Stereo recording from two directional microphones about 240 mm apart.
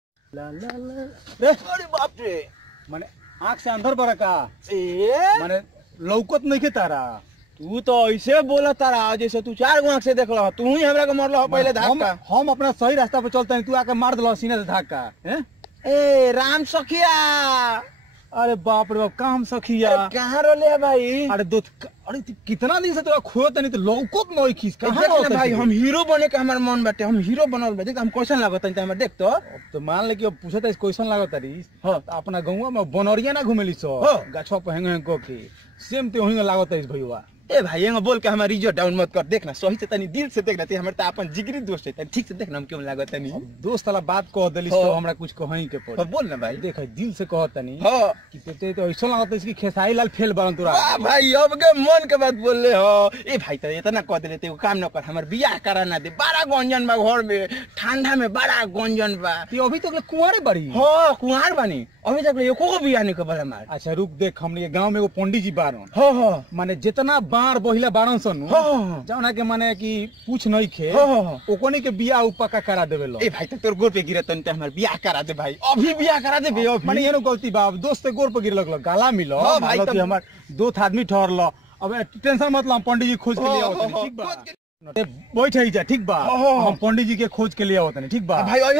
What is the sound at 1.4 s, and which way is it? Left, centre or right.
Speech, right.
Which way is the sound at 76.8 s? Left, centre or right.
Centre.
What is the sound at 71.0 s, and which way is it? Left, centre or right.
A man's voice, centre.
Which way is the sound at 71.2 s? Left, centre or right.
Centre.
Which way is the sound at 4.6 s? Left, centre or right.
Centre.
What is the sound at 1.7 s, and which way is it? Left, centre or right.
Speech, centre.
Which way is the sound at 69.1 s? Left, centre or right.
Centre.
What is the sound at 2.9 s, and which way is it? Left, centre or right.
Speech, right.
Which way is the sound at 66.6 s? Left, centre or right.
Centre.